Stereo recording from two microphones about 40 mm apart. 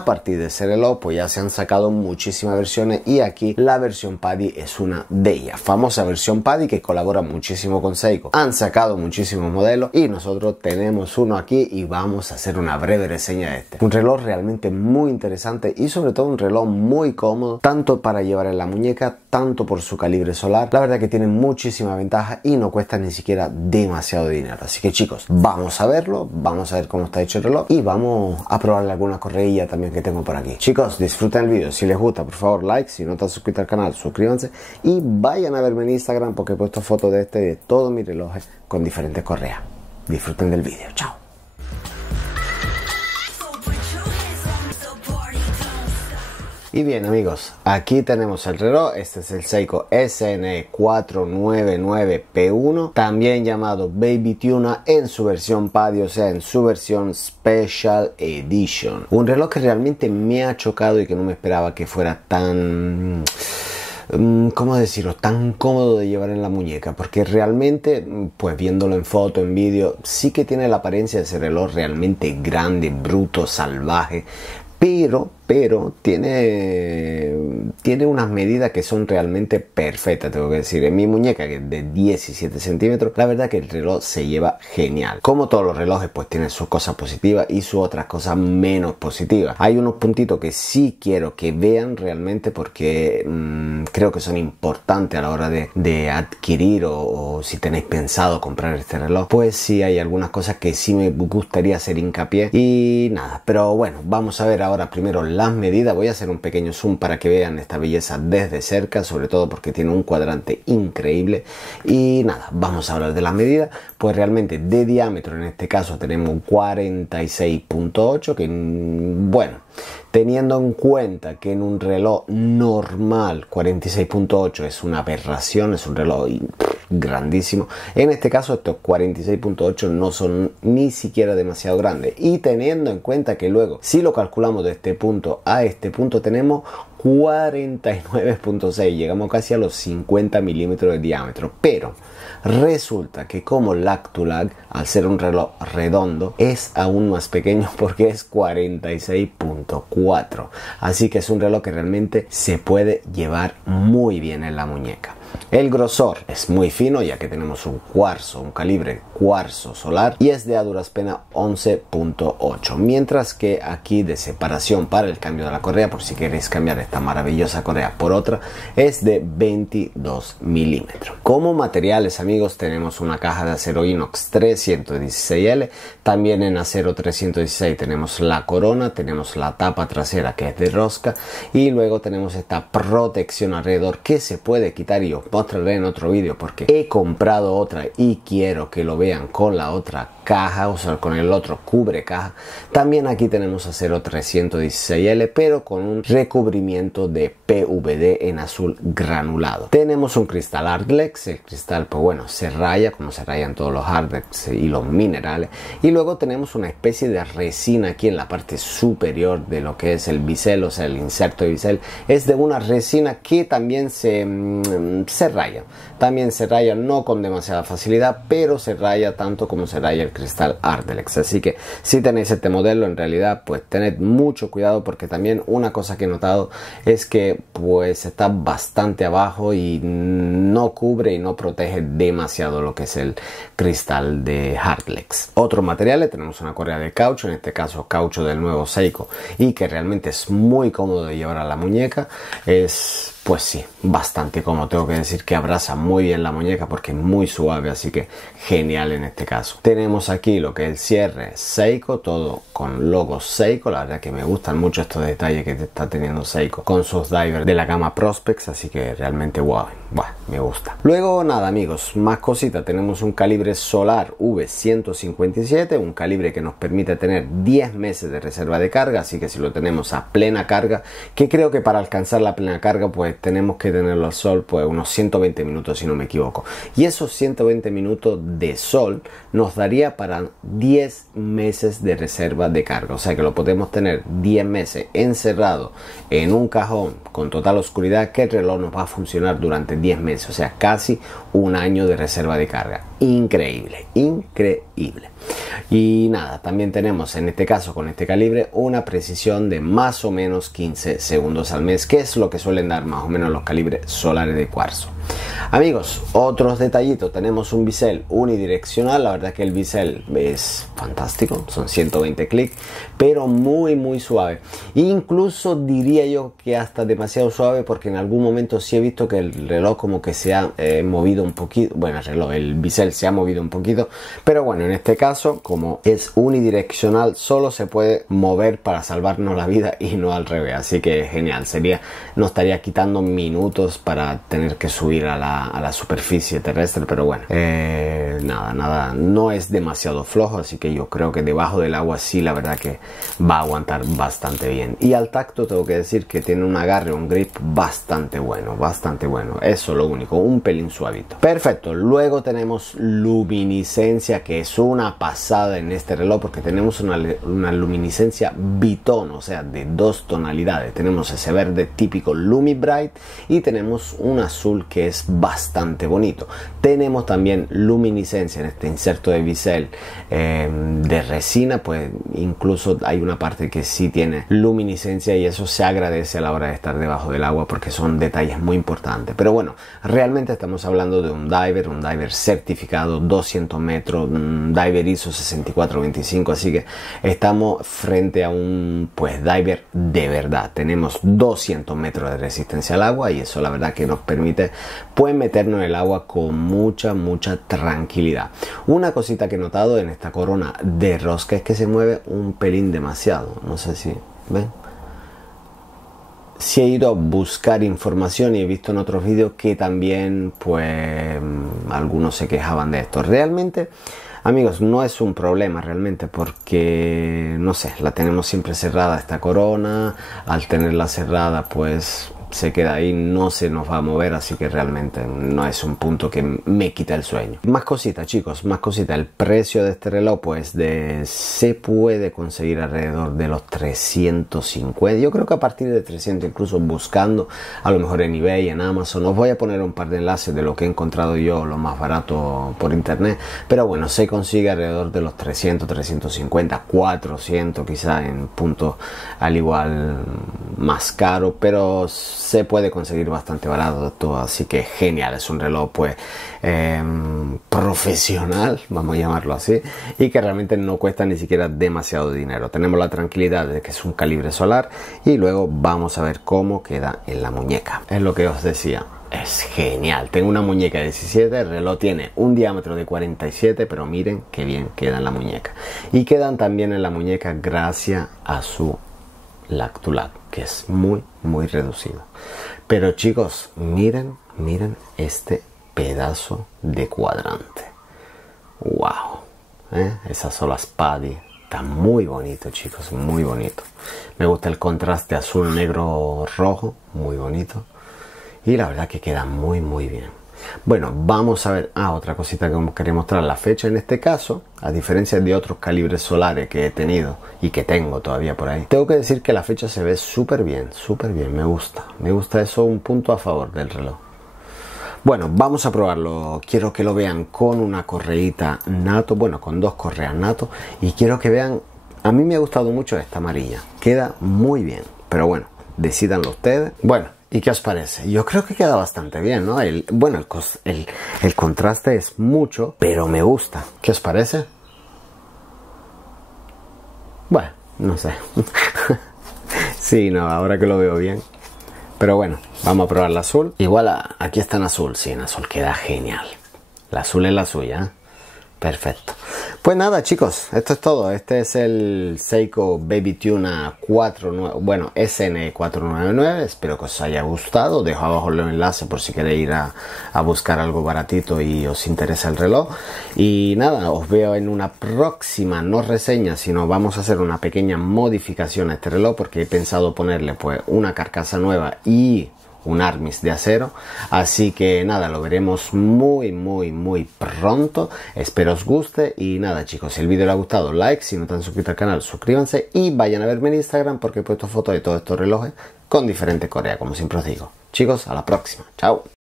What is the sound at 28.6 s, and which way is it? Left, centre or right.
Speech, left.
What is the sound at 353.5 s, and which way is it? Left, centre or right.
Speech, centre.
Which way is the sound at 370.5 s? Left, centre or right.
Centre.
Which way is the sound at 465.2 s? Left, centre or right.
Centre.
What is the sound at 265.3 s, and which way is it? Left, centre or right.
Speech, centre.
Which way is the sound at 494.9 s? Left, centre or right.
Centre.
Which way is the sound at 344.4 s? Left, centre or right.
Centre.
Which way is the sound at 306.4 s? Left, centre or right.
Centre.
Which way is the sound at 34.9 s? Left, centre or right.
Left.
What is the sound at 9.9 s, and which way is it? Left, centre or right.
Speech, right.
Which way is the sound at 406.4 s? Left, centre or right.
Centre.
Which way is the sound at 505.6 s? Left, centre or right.
Centre.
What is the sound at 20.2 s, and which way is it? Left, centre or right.
Speech, centre.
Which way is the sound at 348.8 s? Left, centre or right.
Centre.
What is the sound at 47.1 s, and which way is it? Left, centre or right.
Speech, centre.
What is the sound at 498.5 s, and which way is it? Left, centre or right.
Speech, centre.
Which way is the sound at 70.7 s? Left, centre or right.
Centre.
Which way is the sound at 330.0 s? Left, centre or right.
Centre.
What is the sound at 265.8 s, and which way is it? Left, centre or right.
Speech, centre.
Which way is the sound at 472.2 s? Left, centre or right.
Right.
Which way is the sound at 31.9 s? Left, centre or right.
Centre.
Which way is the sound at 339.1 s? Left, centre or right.
Centre.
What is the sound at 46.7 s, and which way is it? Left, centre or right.
Speech, centre.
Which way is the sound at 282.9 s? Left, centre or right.
Centre.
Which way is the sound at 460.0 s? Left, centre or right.
Centre.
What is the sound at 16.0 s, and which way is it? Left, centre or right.
Speech, centre.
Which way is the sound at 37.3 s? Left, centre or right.
Centre.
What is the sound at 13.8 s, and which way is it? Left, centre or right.
Speech, left.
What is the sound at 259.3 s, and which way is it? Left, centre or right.
Speech, centre.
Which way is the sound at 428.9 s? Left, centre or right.
Centre.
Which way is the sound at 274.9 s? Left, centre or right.
Centre.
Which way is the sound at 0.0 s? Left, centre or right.
Centre.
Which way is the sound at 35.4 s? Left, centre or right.
Left.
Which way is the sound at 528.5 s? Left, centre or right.
Right.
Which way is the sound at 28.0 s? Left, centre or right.
Centre.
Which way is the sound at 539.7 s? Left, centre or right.
Centre.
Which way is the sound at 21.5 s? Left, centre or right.
Left.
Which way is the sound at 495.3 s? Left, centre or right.
Right.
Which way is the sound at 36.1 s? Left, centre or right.
Left.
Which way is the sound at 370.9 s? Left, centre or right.
Centre.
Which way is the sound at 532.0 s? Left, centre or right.
Right.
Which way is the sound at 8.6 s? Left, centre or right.
Centre.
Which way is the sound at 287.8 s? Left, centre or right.
Centre.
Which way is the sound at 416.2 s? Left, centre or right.
Centre.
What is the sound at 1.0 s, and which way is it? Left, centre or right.
Speech, right.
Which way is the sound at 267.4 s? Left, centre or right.
Centre.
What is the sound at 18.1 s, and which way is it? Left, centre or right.
Speech, centre.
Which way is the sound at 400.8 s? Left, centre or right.
Centre.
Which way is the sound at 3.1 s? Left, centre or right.
Centre.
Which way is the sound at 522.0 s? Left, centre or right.
Centre.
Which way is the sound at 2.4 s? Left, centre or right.
Centre.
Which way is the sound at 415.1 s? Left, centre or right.
Centre.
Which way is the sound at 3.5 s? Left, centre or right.
Centre.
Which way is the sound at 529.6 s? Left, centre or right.
Centre.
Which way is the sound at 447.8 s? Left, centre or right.
Centre.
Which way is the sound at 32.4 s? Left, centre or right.
Left.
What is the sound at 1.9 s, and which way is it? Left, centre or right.
Speech, centre.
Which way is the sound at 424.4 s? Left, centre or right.
Centre.